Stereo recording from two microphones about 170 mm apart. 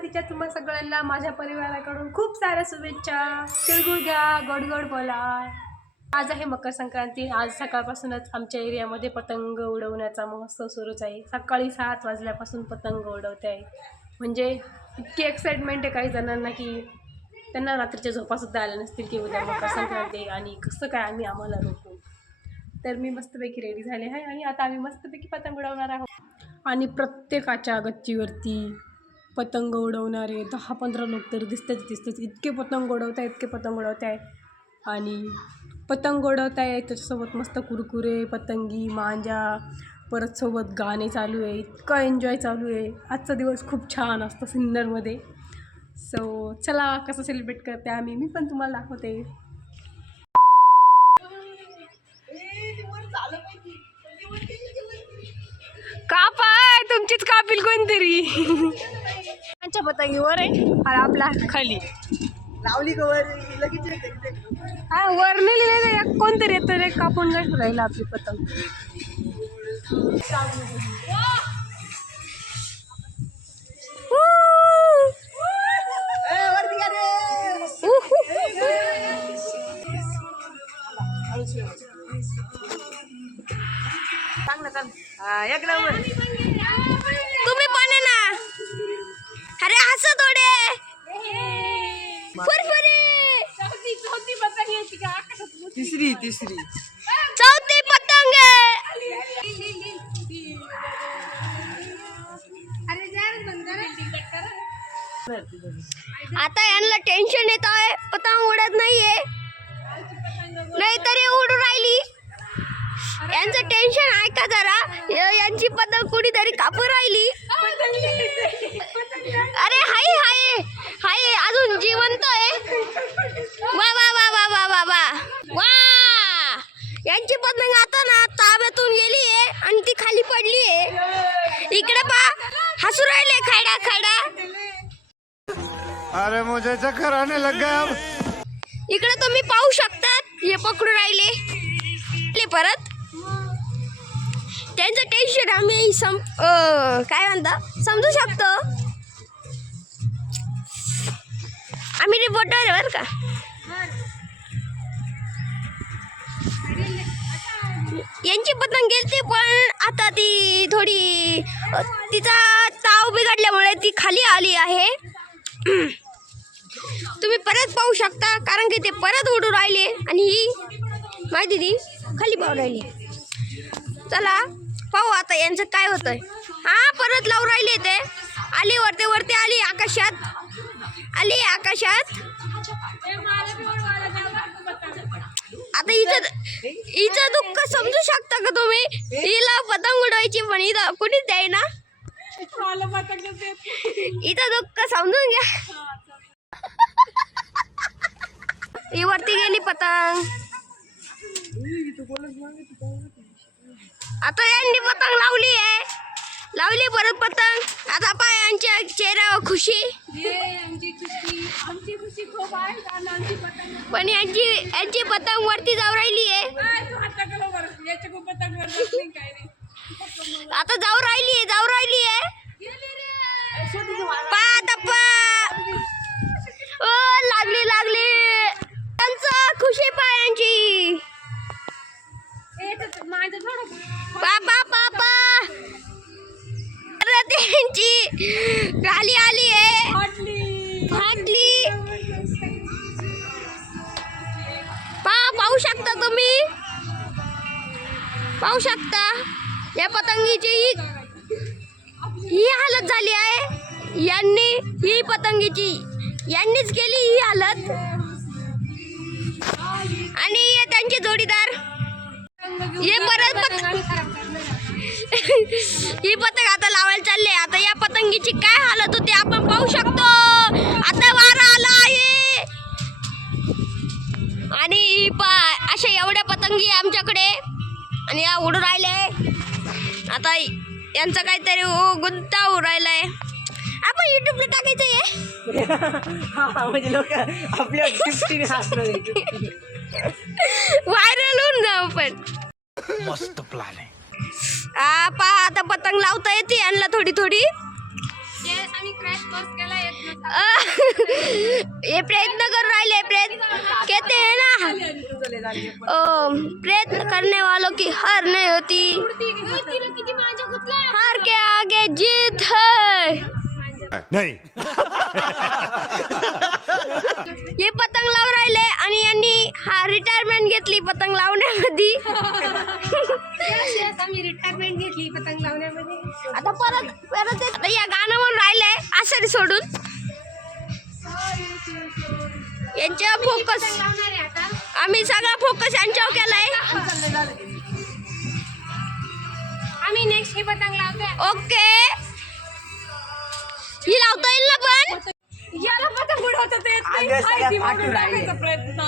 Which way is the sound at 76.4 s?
25° left (ahead or behind).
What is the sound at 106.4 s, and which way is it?
A woman's voice, centre (ahead or behind).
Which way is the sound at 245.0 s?
Centre (ahead or behind).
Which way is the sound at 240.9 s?
30° right (ahead or behind).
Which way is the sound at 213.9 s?
Centre (ahead or behind).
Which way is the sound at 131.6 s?
5° left (ahead or behind).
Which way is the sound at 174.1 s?
Centre (ahead or behind).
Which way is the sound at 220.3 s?
5° left (ahead or behind).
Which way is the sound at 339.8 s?
5° left (ahead or behind).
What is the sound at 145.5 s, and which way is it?
A woman's voice, 25° left (ahead or behind).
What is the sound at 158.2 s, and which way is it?
A woman's voice, centre (ahead or behind).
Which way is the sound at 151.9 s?
10° right (ahead or behind).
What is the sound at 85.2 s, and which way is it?
Speech, 5° right (ahead or behind).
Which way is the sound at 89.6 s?
Centre (ahead or behind).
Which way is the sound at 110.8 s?
Centre (ahead or behind).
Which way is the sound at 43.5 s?
10° right (ahead or behind).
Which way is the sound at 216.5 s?
90° left.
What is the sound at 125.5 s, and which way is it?
Baby cry, 10° right (ahead or behind).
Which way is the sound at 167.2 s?
Centre (ahead or behind).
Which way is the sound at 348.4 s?
35° left (ahead or behind).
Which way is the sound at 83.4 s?
55° right (ahead or behind).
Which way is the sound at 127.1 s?
20° left (ahead or behind).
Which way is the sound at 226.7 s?
10° right (ahead or behind).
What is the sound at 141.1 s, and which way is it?
Music, centre (ahead or behind).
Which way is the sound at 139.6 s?
Centre (ahead or behind).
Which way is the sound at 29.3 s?
30° right (ahead or behind).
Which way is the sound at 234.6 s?
15° right (ahead or behind).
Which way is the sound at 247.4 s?
50° right (ahead or behind).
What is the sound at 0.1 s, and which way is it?
A woman's voice, 5° right (ahead or behind).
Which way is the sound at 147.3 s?
20° left (ahead or behind).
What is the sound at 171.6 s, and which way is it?
A woman's voice, 40° right (ahead or behind).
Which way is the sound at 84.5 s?
10° right (ahead or behind).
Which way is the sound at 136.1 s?
Centre (ahead or behind).